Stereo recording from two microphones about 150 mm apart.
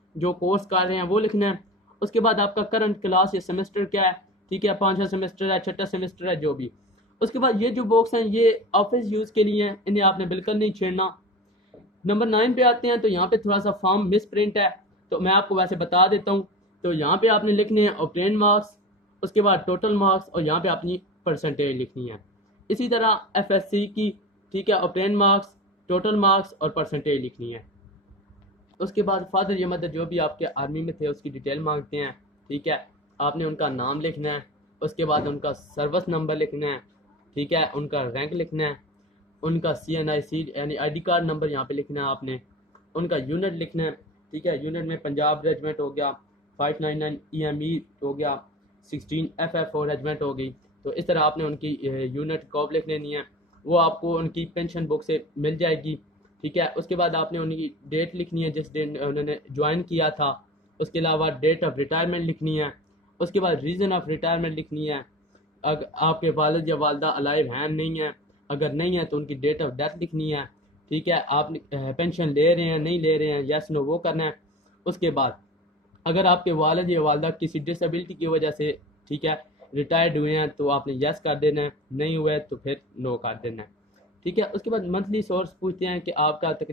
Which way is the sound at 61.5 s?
45° left (ahead or behind).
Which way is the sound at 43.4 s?
50° left (ahead or behind).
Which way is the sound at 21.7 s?
50° left (ahead or behind).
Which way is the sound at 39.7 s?
50° left (ahead or behind).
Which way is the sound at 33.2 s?
40° left (ahead or behind).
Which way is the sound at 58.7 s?
45° left (ahead or behind).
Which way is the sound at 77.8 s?
45° left (ahead or behind).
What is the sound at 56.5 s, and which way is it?
Speech, 50° left (ahead or behind).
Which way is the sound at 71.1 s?
45° left (ahead or behind).